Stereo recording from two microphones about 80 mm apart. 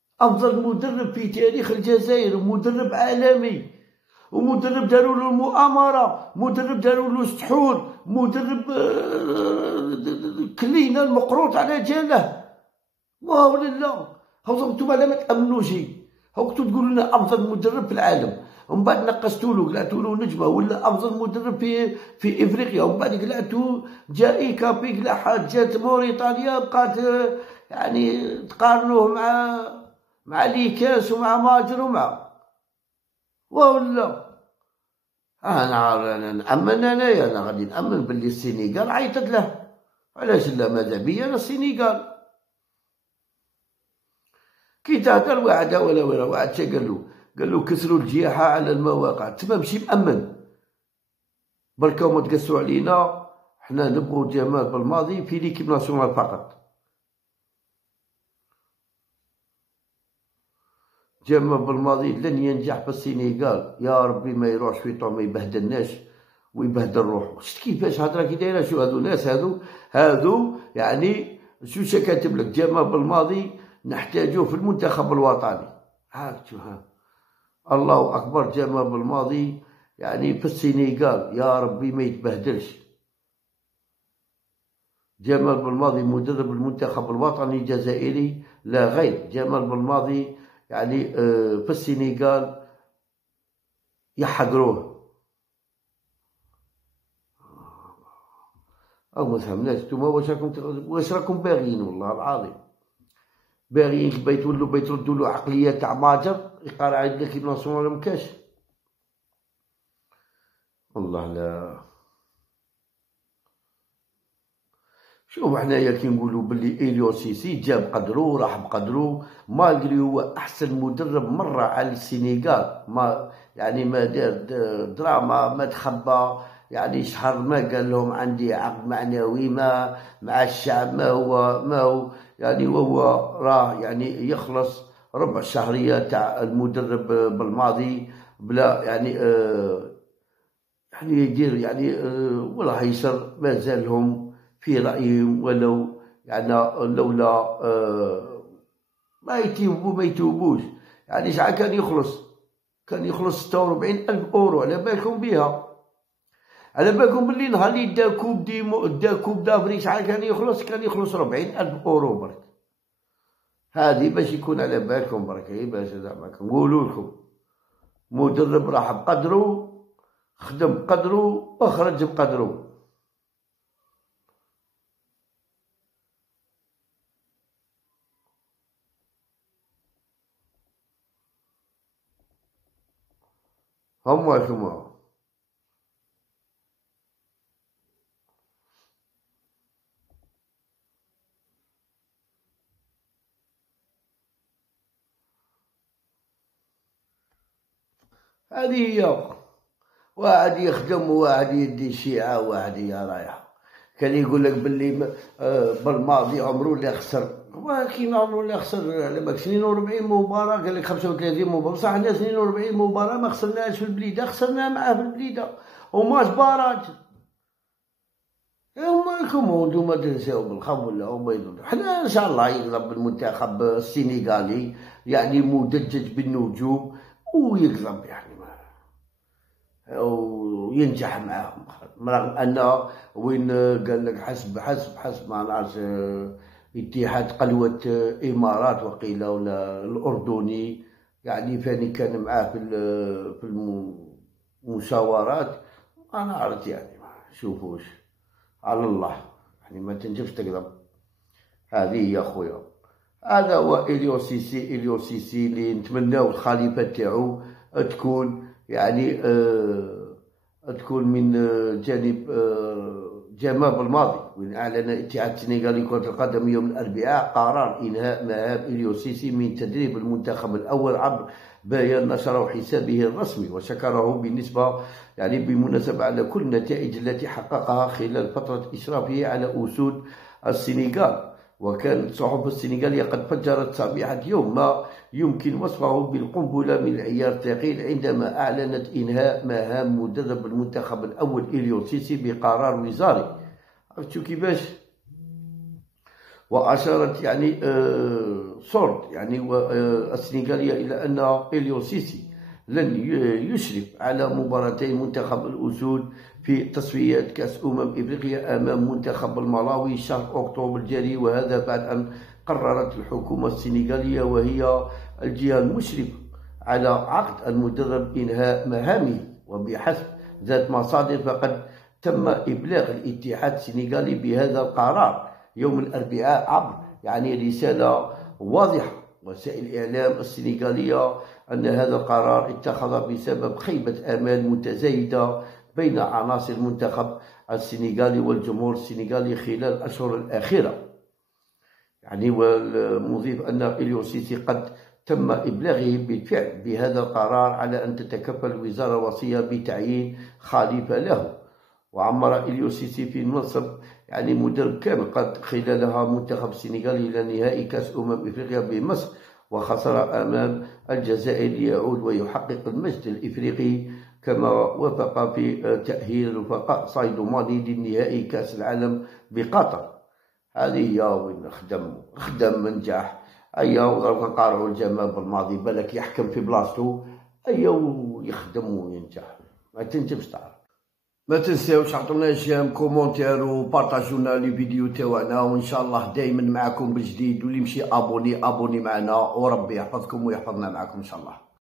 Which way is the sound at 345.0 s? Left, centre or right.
Left.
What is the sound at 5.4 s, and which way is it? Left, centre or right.
A man's voice, centre.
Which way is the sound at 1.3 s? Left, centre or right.
Left.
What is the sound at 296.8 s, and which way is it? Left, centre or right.
Speech, left.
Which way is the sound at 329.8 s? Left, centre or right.
Left.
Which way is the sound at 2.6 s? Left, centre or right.
Left.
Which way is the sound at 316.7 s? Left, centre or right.
Left.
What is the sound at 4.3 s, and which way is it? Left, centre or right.
A man's voice, left.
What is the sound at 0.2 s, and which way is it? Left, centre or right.
A man's voice, left.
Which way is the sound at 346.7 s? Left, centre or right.
Left.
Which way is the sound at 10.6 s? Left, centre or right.
Left.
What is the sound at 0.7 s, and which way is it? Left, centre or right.
Speech, left.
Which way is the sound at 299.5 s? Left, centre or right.
Left.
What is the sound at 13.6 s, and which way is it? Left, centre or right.
Speech, left.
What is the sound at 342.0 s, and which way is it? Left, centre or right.
Speech, left.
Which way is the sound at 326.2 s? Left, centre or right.
Left.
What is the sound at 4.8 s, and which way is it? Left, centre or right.
Speech, left.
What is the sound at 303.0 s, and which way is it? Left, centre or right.
A man's voice, centre.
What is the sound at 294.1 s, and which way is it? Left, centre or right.
Speech, left.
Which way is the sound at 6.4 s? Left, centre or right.
Left.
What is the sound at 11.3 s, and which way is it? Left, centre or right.
Speech, centre.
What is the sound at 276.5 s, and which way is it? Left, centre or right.
Speech, left.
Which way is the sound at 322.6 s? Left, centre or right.
Left.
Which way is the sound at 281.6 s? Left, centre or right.
Left.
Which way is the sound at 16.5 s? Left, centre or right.
Left.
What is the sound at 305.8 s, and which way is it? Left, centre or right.
A man's voice, centre.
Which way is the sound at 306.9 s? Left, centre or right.
Left.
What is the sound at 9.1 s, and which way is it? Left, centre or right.
Speech, left.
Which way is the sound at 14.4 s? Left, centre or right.
Left.